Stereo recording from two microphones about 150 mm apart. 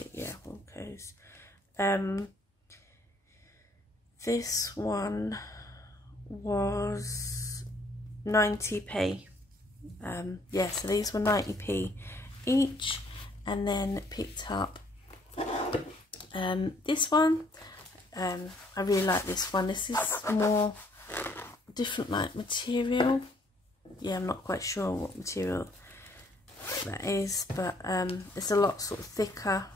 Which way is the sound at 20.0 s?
15° left (ahead or behind).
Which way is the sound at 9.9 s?
15° left (ahead or behind).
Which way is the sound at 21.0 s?
15° left (ahead or behind).